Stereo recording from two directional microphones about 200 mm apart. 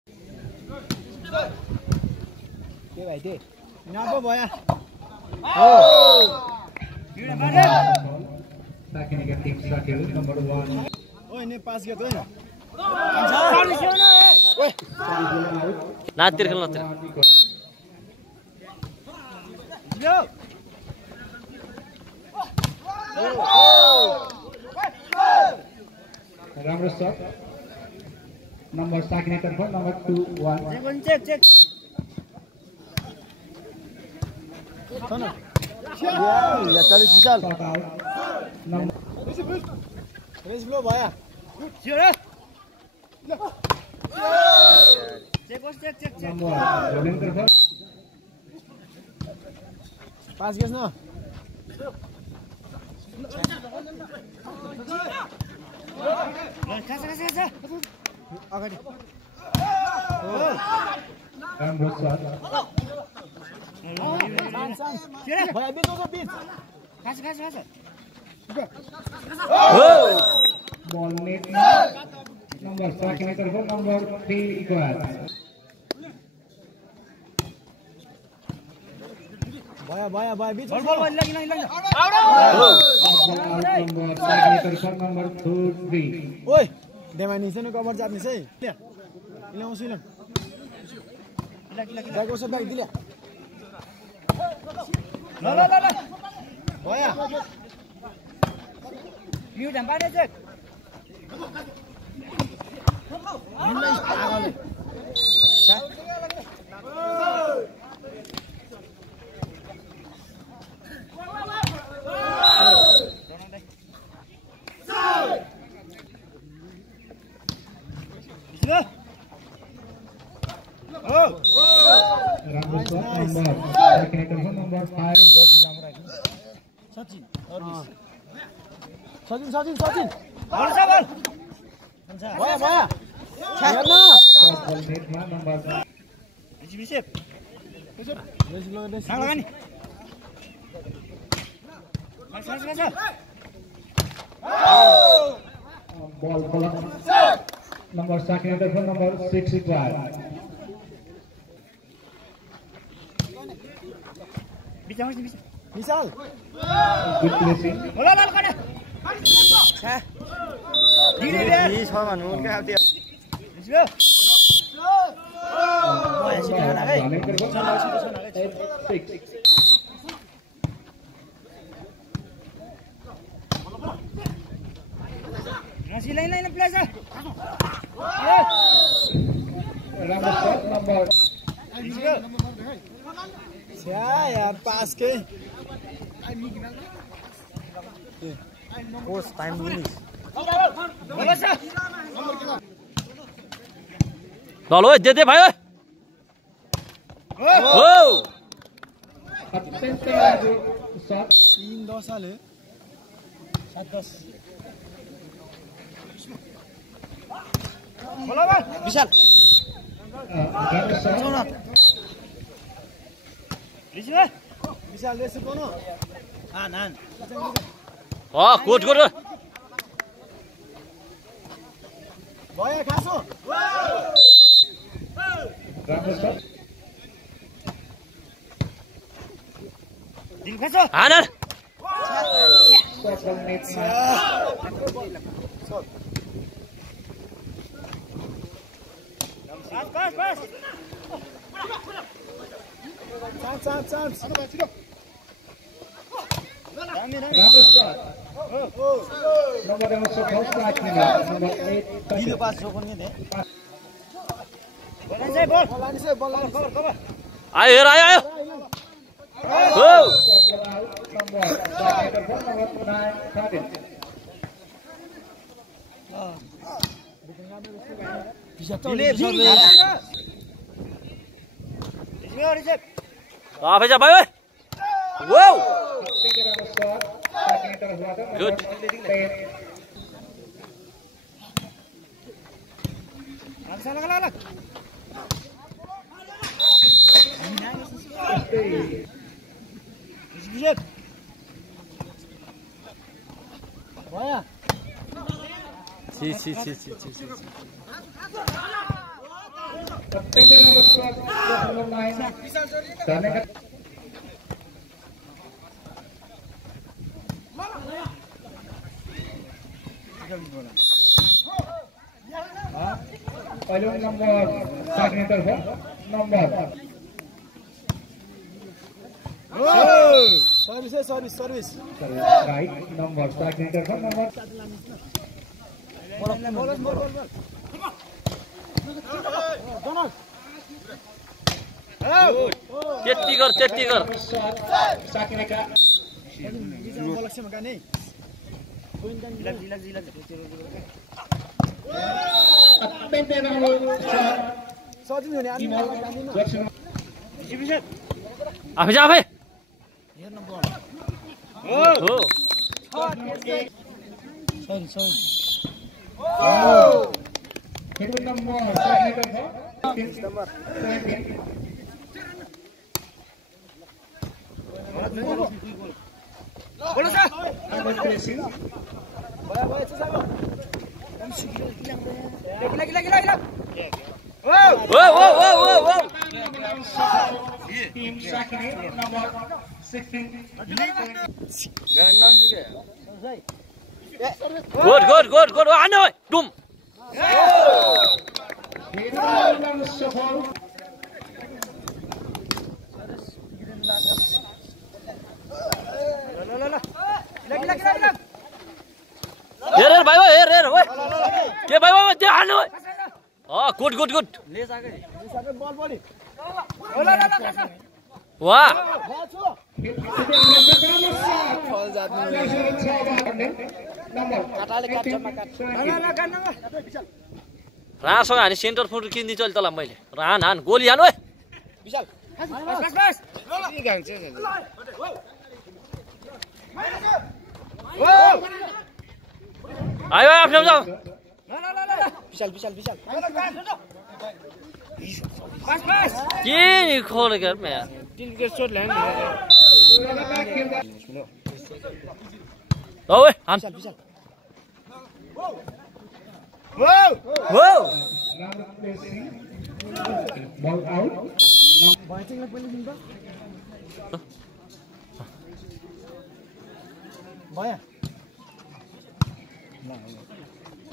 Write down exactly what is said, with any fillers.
के भाइ ते नबो भयो हो Second again, team Shakil, number one. Oh, ini pass gitu ya. Weh, natir kan natir. Yo. राम्रो shot. Number second number number two one. Check check. Sana. Ya tadi Vishal. Race blow bhaya. Sure. Check check check check. Pass guys no. Kasa kasa kasa. Agadi. Oh. राम्रो shot. Bhaya bit also bit. Kasa kasa kasa. Oh! Ball net number second interval number three equal. Bhaya bhaya bhaya bit. Ball ball lagi lagi lagi. Out out. Number second interval number two three. Oi, Demani sini cover jab ni sih. Lihat. Hilang usul hilang. Lagi lagi. Dah gosok bag dilihat. La la la la. Bhaya. You dan pada je. Ini parah. Sah. Sudah. Oh. Number number five. Sachin. Sachin, Sachin, Sachin. Ball ball. Bhaya, bhaya. Head na. Ball net ma number. Bisip. Bisip. Bisip lo des. Sang ni. Mas mas mas. Ball ball. Number second interval number six equal. Bisa mas bisa. Misal. Good placing. Bola bola kana. Hah? Diri dia. Ini sama nu ke hati. Bismillah. Oh, ya sini nak ai. Sana sana sana. Six. Nasi lain lain plaza. Number number. Ya ya pass ke. Course time finish. Dal oi de de bhai oi. Oh. Attempt shot तीन दस हाले. सात दस. बोला बा विशाल. चलो. विशाल. विशाल race कोनो. Ah nan. Oh, good good. Bhaya khaso. Dil khaso. Anan. Pass pass pass. Chance chance chance. Rameswar. Nomor yang satu start nila. Nomor eight. Dito pas sokon ni de. Bola ni bol. Bola ni se bola. Cover cover. Ayo ayo ayo. Oh. Ah, Fajar boy. Wow. Good. Salah salah. Good. Boya. Si si si si si si. Paling nomor signature nomor. Oh, service service service. Right number signature number. Bola bola bola. Chetti kar chetti kar. Sakne ka. Bola se maga nahi. Jilag jilag jilag. Attente ramo. Sojin hune ani. Division. Afe afe. Here number one. Oh. Sorry sorry. Oh. Kedua number signature number. Bola sah. Bola bola itu sama. Lagi lagi lagi lagi. Wow. Wow wow wow wow wow. Team second number sixteen. Ganan juga. Good good good good. Ano? Dum. Lagi lagi lagi. Here here bhai here here oi. Ke bhai bhai te हाल्नु oi. Oh good good good. ले जाके ले जाके ball ball. ओला ला ला. वाह. Fall जात नहीं. Number काटाले काट जम्मा काट. ला ला काट नंबर. रासँग हानी सेन्टर फुट किन्दी चल तला मैले. रान हान गोली हान ओइ. विशाल. बस बस. के गाङ छ. आयो आफ्नो जाऊ. ला ला ला ला. विशाल विशाल विशाल. बस बस. के नि खोल कर मैं. तीन विकेट शॉट ल्यान. ओए हान. विशाल विशाल. Wow! Wow! Ball out. Batting lag boleh nimba. Baya.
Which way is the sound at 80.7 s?
55° left (ahead or behind).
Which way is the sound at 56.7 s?
45° left (ahead or behind).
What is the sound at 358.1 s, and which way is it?
Speech, 60° left (ahead or behind).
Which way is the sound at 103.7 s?
15° left (ahead or behind).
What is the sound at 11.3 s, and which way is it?
Speech, 40° right (ahead or behind).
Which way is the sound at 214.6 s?
20° left (ahead or behind).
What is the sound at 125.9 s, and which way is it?
Basketball bounce, 10° left (ahead or behind).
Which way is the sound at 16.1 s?
5° left (ahead or behind).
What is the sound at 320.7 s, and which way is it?
Speech, 30° right (ahead or behind).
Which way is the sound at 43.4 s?
10° right (ahead or behind).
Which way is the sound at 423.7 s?
35° left (ahead or behind).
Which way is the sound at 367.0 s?
50° left (ahead or behind).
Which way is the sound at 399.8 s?
25° left (ahead or behind).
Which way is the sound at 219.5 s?
60° left (ahead or behind).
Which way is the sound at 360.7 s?
45° left (ahead or behind).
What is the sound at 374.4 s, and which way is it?
Speech, 55° left (ahead or behind).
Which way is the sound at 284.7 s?
25° right (ahead or behind).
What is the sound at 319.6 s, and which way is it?
Speech, 45° left (ahead or behind).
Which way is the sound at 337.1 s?
40° right (ahead or behind).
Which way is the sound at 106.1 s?
25° left (ahead or behind).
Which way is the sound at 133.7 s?
25° right (ahead or behind).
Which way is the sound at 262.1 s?
55° left (ahead or behind).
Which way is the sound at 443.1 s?
5° right (ahead or behind).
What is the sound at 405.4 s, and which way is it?
A child's voice, 25° right (ahead or behind).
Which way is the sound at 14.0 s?
40° left (ahead or behind).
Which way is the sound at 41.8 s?
50° left (ahead or behind).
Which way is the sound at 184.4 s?
35° right (ahead or behind).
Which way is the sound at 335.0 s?
60° left (ahead or behind).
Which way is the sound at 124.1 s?
55° left (ahead or behind).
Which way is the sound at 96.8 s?
40° right (ahead or behind).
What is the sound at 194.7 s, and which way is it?
Speech, 5° right (ahead or behind).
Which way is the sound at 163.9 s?
40° right (ahead or behind).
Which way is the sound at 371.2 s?
45° left (ahead or behind).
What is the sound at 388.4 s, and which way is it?
Run, 60° left (ahead or behind).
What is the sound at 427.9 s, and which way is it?
Speech, 50° left (ahead or behind).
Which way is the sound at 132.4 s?
30° right (ahead or behind).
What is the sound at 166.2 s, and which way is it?
Speech, 20° left (ahead or behind).